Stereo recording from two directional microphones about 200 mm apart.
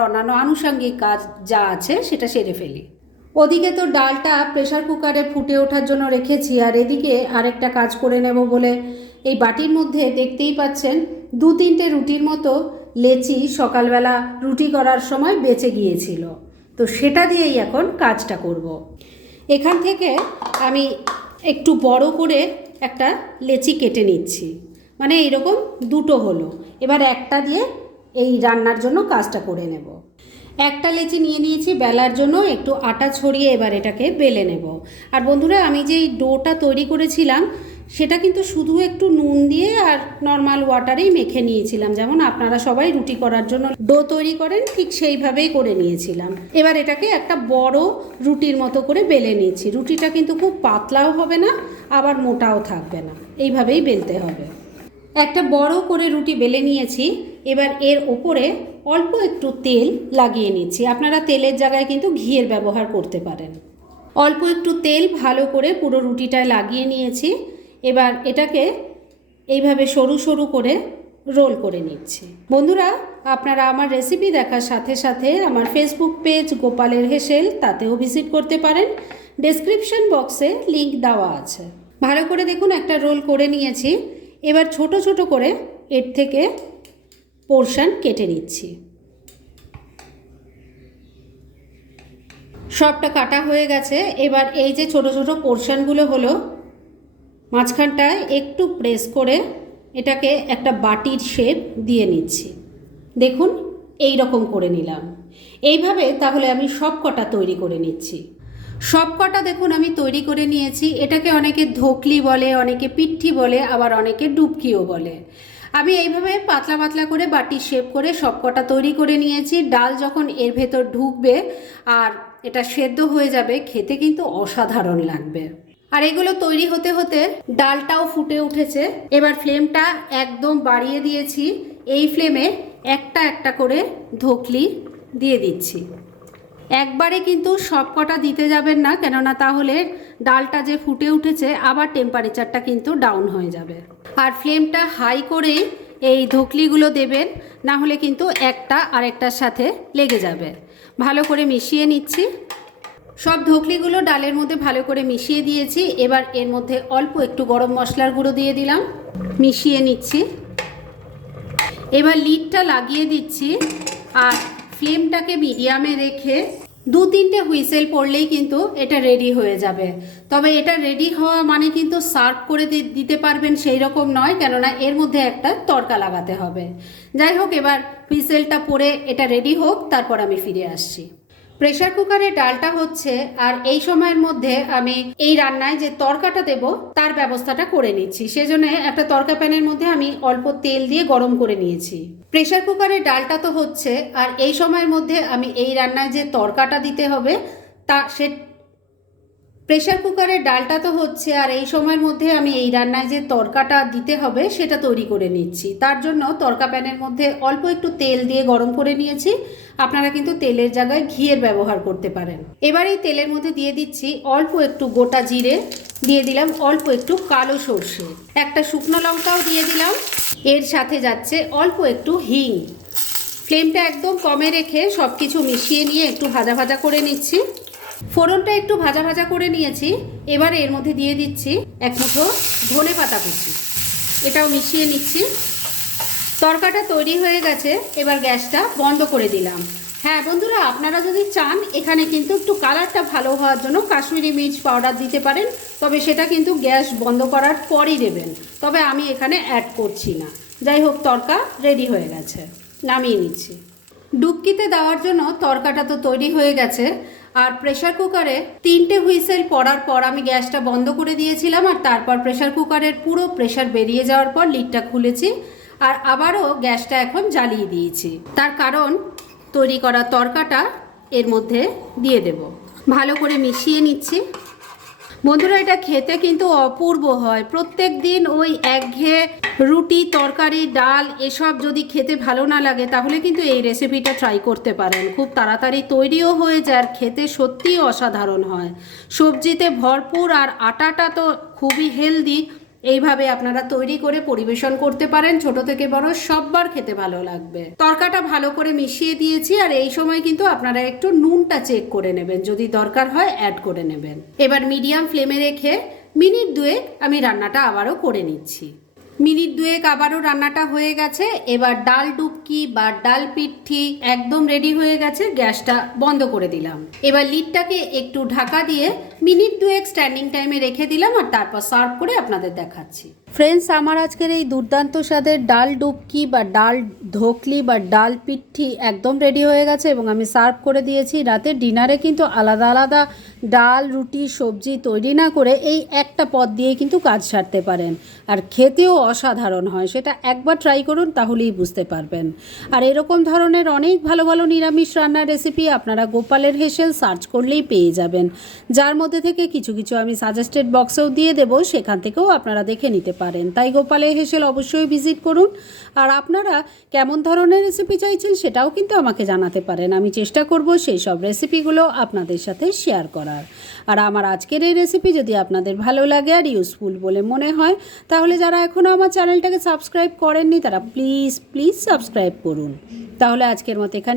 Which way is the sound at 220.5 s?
40° left (ahead or behind).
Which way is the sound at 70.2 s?
40° right (ahead or behind).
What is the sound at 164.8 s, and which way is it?
A woman's voice, 55° left (ahead or behind).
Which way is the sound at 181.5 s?
35° left (ahead or behind).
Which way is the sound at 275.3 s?
60° left (ahead or behind).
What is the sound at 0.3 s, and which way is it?
A woman's voice, 40° left (ahead or behind).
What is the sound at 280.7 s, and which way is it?
A woman's voice, 60° left (ahead or behind).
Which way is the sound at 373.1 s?
30° right (ahead or behind).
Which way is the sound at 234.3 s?
50° left (ahead or behind).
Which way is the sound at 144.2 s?
50° left (ahead or behind).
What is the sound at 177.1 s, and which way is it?
A woman's voice, 50° left (ahead or behind).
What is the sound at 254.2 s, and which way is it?
A woman's voice, 40° left (ahead or behind).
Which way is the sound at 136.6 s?
50° left (ahead or behind).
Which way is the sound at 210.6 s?
35° left (ahead or behind).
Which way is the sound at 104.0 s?
25° right (ahead or behind).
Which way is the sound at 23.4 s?
40° right (ahead or behind).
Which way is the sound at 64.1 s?
25° right (ahead or behind).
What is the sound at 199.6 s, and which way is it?
A woman's voice, 40° left (ahead or behind).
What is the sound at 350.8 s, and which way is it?
Speech, 30° right (ahead or behind).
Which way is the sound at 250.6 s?
35° left (ahead or behind).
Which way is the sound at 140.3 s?
55° left (ahead or behind).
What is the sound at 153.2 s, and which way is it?
A woman's voice, 40° left (ahead or behind).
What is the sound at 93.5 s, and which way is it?
A woman's voice, 35° right (ahead or behind).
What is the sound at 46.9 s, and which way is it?
A woman's voice, 50° right (ahead or behind).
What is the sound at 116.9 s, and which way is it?
A woman's voice, 45° left (ahead or behind).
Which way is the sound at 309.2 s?
45° left (ahead or behind).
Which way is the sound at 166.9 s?
40° left (ahead or behind).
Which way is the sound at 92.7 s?
35° right (ahead or behind).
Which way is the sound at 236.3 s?
40° left (ahead or behind).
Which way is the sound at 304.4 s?
50° left (ahead or behind).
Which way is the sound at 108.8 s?
45° left (ahead or behind).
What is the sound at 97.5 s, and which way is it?
A woman's voice, 35° right (ahead or behind).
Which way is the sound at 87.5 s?
40° right (ahead or behind).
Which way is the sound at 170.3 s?
50° left (ahead or behind).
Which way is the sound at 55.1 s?
20° right (ahead or behind).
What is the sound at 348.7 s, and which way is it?
A woman's voice, 25° right (ahead or behind).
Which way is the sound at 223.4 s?
40° left (ahead or behind).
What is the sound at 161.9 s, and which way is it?
A woman's voice, 55° left (ahead or behind).